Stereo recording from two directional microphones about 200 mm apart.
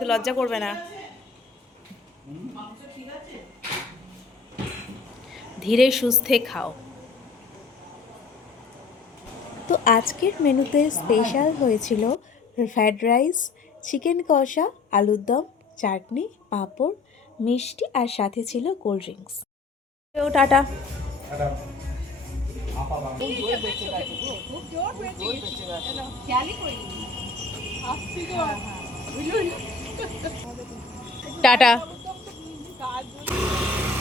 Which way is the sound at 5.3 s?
Centre (ahead or behind).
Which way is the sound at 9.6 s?
40° left (ahead or behind).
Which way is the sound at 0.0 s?
Centre (ahead or behind).